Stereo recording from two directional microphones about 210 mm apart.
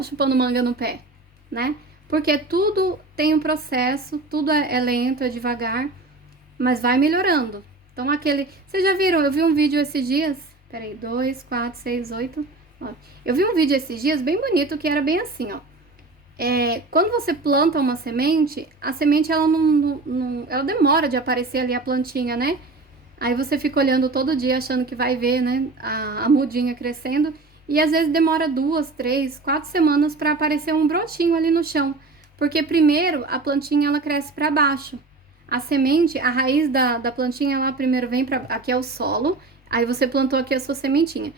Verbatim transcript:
chupando manga no pé, né? Porque tudo tem um processo, tudo é, é lento, é devagar, mas vai melhorando. Então aquele... Vocês já viram? Eu vi um vídeo esses dias... Peraí, dois, quatro, seis, oito, nove. Eu vi um vídeo esses dias bem bonito que era bem assim, ó. É, quando você planta uma semente, a semente ela não, não, não... Ela demora de aparecer ali a plantinha, né? Aí você fica olhando todo dia achando que vai ver, né? A, a mudinha crescendo. E às vezes demora duas, três, quatro semanas para aparecer um brotinho ali no chão. Porque primeiro a plantinha ela cresce para baixo. A semente, a raiz da, da plantinha ela primeiro vem para... Aqui é o solo. Aí você plantou aqui a sua sementinha.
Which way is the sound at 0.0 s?
50° right (ahead or behind).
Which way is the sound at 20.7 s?
50° right (ahead or behind).